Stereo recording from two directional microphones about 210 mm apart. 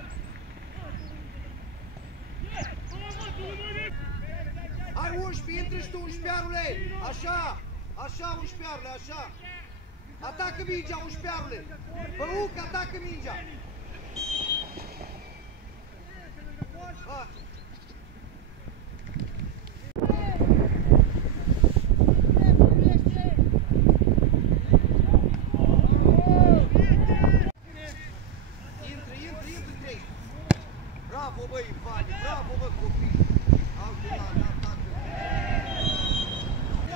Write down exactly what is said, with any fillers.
Hai unsprezece, intri și tu unsprezece-arule! Așa! Așa, unsprezece-arule, așa! Atacă mingea, unsprezece-arule! Băuc, atacă mingea! Hai! Intră, intră, intră, trei! Bravo, băi, Vali! Bravo, bă, copii! Altuna, atacă!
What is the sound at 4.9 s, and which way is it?
A man's voice, 20° left (ahead or behind).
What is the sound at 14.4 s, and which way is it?
Vehicle, 45° right (ahead or behind).